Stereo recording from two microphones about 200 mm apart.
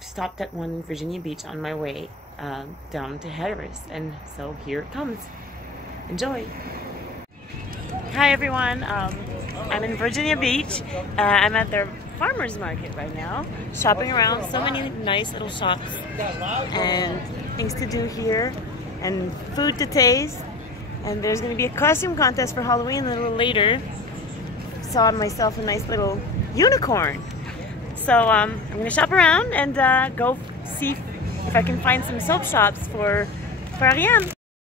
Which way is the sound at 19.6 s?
20° left (ahead or behind).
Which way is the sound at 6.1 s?
Centre (ahead or behind).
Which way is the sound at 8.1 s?
Centre (ahead or behind).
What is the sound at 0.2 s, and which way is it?
Speech, centre (ahead or behind).